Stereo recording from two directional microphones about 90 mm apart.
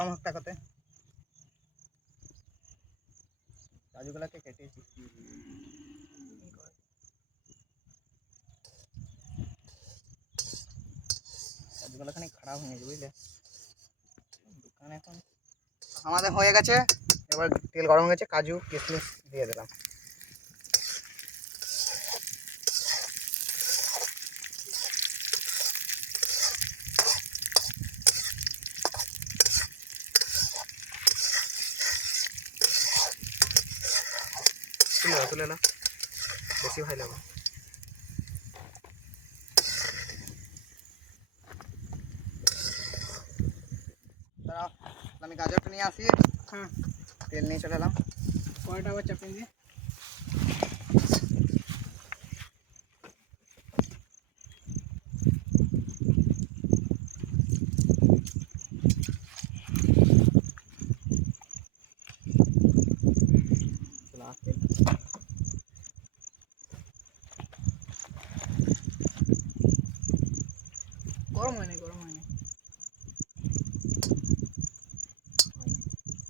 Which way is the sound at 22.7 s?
30° right (ahead or behind).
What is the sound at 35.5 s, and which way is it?
Cutlery, 25° right (ahead or behind).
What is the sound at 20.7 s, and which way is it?
Stir, 30° right (ahead or behind).